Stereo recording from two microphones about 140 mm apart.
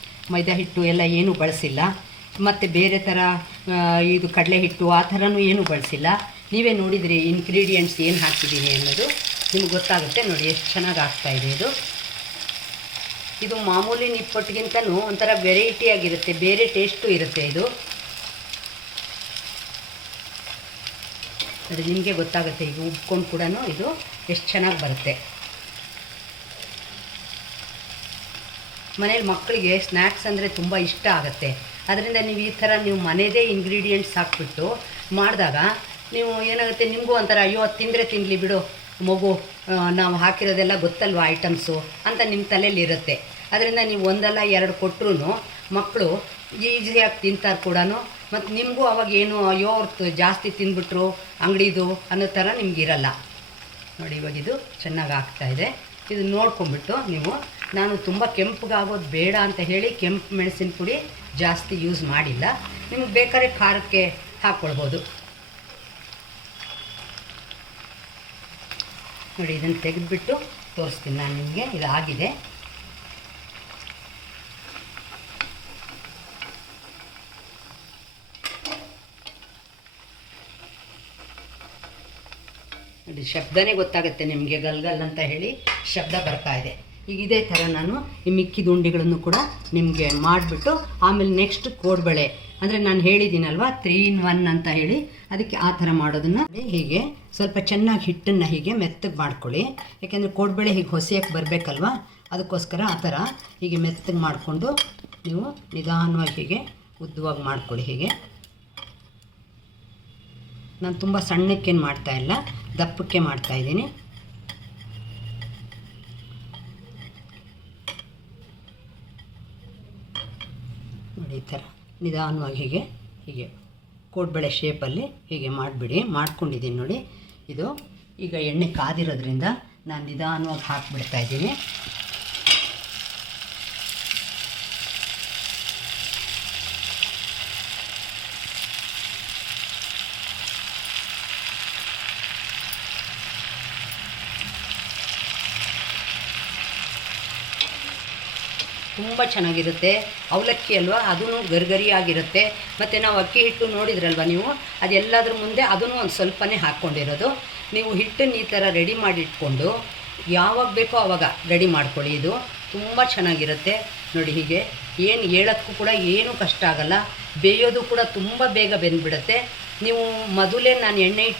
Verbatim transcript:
ಮೈದಾ ಹಿಟ್ಟು ಎಲ್ಲ ಏನೂ ಬಳಸಿಲ್ಲ, ಮತ್ತು ಬೇರೆ ಥರ ಇದು ಕಡಲೆ ಹಿಟ್ಟು ಆ ಥರನೂ ಏನೂ ಬಳಸಿಲ್ಲ. ನೀವೇ ನೋಡಿದ್ರಿ ಇಂಗ್ರೀಡಿಯೆಂಟ್ಸ್ ಏನು ಹಾಕಿದ್ದೀನಿ ಅನ್ನೋದು ನಿಮ್ಗೆ ಗೊತ್ತಾಗುತ್ತೆ. ನೋಡಿ ಎಷ್ಟು ಚೆನ್ನಾಗಿ ಆಗ್ತಾಯಿದೆ ಇದು. ಇದು ಮಾಮೂಲಿ ನಿಪ್ಪಟ್ಟಿಗಿಂತನೂ ಒಂಥರ ವೆರೈಟಿಯಾಗಿರುತ್ತೆ, ಬೇರೆ ಟೇಸ್ಟು ಇರುತ್ತೆ ಇದು. ಅದು ನಿಮಗೆ ಗೊತ್ತಾಗುತ್ತೆ ಈಗ ಉಬ್ಕೊಂಡು ಕೂಡ ಇದು ಎಷ್ಟು ಚೆನ್ನಾಗಿ ಬರುತ್ತೆ. ಮನೇಲಿ ಮಕ್ಕಳಿಗೆ ಸ್ನ್ಯಾಕ್ಸ್ ಅಂದರೆ ತುಂಬ ಇಷ್ಟ ಆಗುತ್ತೆ. ಅದರಿಂದ ನೀವು ಈ ಥರ ನೀವು ಮನೆಯದೇ ಇಂಗ್ರೀಡಿಯೆಂಟ್ಸ್ ಹಾಕ್ಬಿಟ್ಟು ಮಾಡಿದಾಗ ನೀವು ಏನಾಗುತ್ತೆ, ನಿಮಗೂ ಒಂಥರ ಅಯ್ಯೋ ಅದು ತಿಂದರೆ ತಿನ್ನಲಿ ಬಿಡು ಮಗು, ನಾವು ಹಾಕಿರೋದೆಲ್ಲ ಗೊತ್ತಲ್ವ ಐಟಮ್ಸು ಅಂತ ನಿಮ್ಮ ತಲೆಯಲ್ಲಿ ಇರುತ್ತೆ. ಅದರಿಂದ ನೀವು ಒಂದಲ್ಲ ಎರಡು ಕೊಟ್ಟರು ಮಕ್ಕಳು ಈಸಿಯಾಗಿ ತಿಂತಾರೆ ಕೂಡ. ಮತ್ತು ನಿಮಗೂ ಅವಾಗ ಏನು ಅಯ್ಯೋ ಅವ್ರು ಜಾಸ್ತಿ ತಿಂದ್ಬಿಟ್ರು ಅಂಗಡಿದು ಅನ್ನೋ ಥರ ನಿಮಗಿರಲ್ಲ. ನೋಡಿ ಇವಾಗ ಇದು ಚೆನ್ನಾಗಿ ಆಗ್ತಾಯಿದೆ. ಇದು ನೋಡ್ಕೊಂಬಿಟ್ಟು ನೀವು, ನಾನು ತುಂಬ ಕೆಂಪಗಾಗೋದು ಬೇಡ ಅಂತ ಹೇಳಿ ಕೆಂಪು ಮೆಣಸಿನ ಪುಡಿ ಜಾಸ್ತಿ ಯೂಸ್ ಮಾಡಿಲ್ಲ. ನಿಮ್ಗೆ ಬೇಕಾದ್ರೆ ಖಾರಕ್ಕೆ ಹಾಕ್ಕೊಳ್ಬೋದು. ನೋಡಿ ಇದನ್ನು ತೆಗೆದುಬಿಟ್ಟು ತೋರಿಸ್ತೀನಿ ನಾನು ನಿಮಗೆ. ಇದಾಗಿದೆ. ನೋಡಿ ಶಬ್ದನೇ ಗೊತ್ತಾಗುತ್ತೆ ನಿಮಗೆ, ಗಲ್ಗಲ್ ಅಂತ ಹೇಳಿ ಶಬ್ದ ಬರ್ತಾ ಇದೆ. ಈಗ ಇದೇ ಥರ ನಾನು ಈ ಮಿಕ್ಕಿದ ಉಂಡೆಗಳನ್ನು ಕೂಡ ನಿಮಗೆ ಮಾಡಿಬಿಟ್ಟು ಆಮೇಲೆ ನೆಕ್ಸ್ಟ್ ಕೋಡ್ಬಳೆ ಅಂದರೆ ನಾನು ಹೇಳಿದ್ದೀನಲ್ವ ತ್ರೀ ಇನ್ ಒನ್ ಅಂತ ಹೇಳಿ, ಅದಕ್ಕೆ ಆ ಥರ ಮಾಡೋದನ್ನು ಹೀಗೆ ಸ್ವಲ್ಪ ಚೆನ್ನಾಗಿ ಹಿಟ್ಟನ್ನು ಹೀಗೆ ಮೆತ್ತಗೆ ಮಾಡ್ಕೊಳ್ಳಿ. ಯಾಕೆಂದರೆ ಕೋಡ್ಬಳೆ ಹೀಗೆ ಹೊಸೆಯಕ್ಕೆ ಬರಬೇಕಲ್ವ, ಅದಕ್ಕೋಸ್ಕರ ಆ ಥರ ಹೀಗೆ ಮೆತ್ತಗೆ ಮಾಡಿಕೊಂಡು ನೀವು ನಿಧಾನವಾಗಿ ಹೀಗೆ ಉದ್ದವಾಗಿ ಮಾಡ್ಕೊಳ್ಳಿ. ಹೀಗೆ ನಾನು ತುಂಬ ಸಣ್ಣಕ್ಕೇನು ಮಾಡ್ತಾಯಿಲ್ಲ, ದಪ್ಪಕ್ಕೆ ಮಾಡ್ತಾಯಿದ್ದೀನಿ. ನೋಡಿ ಈ ಥರ ನಿಧಾನವಾಗಿ ಹೀಗೆ ಹೀಗೆ ಕೋಡ್ಬಳೆ ಶೇಪಲ್ಲಿ ಹೀಗೆ ಮಾಡಿಬಿಡಿ. ಮಾಡ್ಕೊಂಡಿದ್ದೀನಿ ನೋಡಿ. ಇದು ಈಗ ಎಣ್ಣೆ ಕಾದಿರೋದ್ರಿಂದ ನಾನು ನಿಧಾನವಾಗಿ ಹಾಕಿಬಿಡ್ತಾಯಿದ್ದೀನಿ. ತುಂಬ ಚೆನ್ನಾಗಿರುತ್ತೆ. ಅವಲಕ್ಕಿ ಅಲ್ವಾ, ಅದೂ ಗರಿಗರಿಯಾಗಿರುತ್ತೆ. ಮತ್ತು ನಾವು ಅಕ್ಕಿ ಹಿಟ್ಟು ನೋಡಿದ್ರಲ್ವ ನೀವು, ಅದೆಲ್ಲದ್ರ ಮುಂದೆ ಅದೂ ಒಂದು ಸ್ವಲ್ಪನೇ ಹಾಕ್ಕೊಂಡಿರೋದು. ನೀವು ಹಿಟ್ಟನ್ನು ಈ ಥರ ರೆಡಿ ಮಾಡಿ ಇಟ್ಕೊಂಡು ಯಾವಾಗ ಬೇಕೋ ಆವಾಗ ರೆಡಿ ಮಾಡ್ಕೊಳ್ಳಿ. ಇದು ತುಂಬ ಚೆನ್ನಾಗಿರುತ್ತೆ ನೋಡಿ. ಹೀಗೆ ಏನು ಹೇಳೋಕ್ಕೂ ಕೂಡ ಏನೂ ಕಷ್ಟ ಆಗೋಲ್ಲ. ಬೇಯೋದು ಕೂಡ ತುಂಬ ಬೇಗ ಬೆಂದುಬಿಡುತ್ತೆ. ನೀವು ಮೊದಲೇ ನಾನು ಎಣ್ಣೆ ಇಟ್ಟು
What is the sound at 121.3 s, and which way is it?
Speech, 40° left (ahead or behind).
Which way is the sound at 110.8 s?
30° left (ahead or behind).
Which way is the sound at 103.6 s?
40° left (ahead or behind).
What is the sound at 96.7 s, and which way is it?
A woman's voice, 50° left (ahead or behind).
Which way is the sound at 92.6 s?
45° left (ahead or behind).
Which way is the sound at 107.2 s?
35° left (ahead or behind).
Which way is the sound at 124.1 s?
35° left (ahead or behind).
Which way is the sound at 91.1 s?
40° left (ahead or behind).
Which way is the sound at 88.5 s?
40° left (ahead or behind).